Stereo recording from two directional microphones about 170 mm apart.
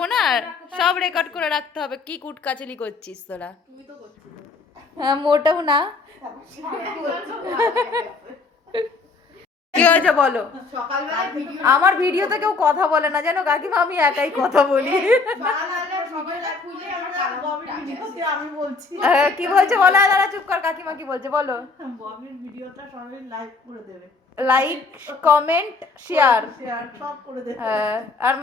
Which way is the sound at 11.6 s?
20° right (ahead or behind).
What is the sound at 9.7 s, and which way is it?
A woman's voice, 10° left (ahead or behind).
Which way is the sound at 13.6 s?
5° right (ahead or behind).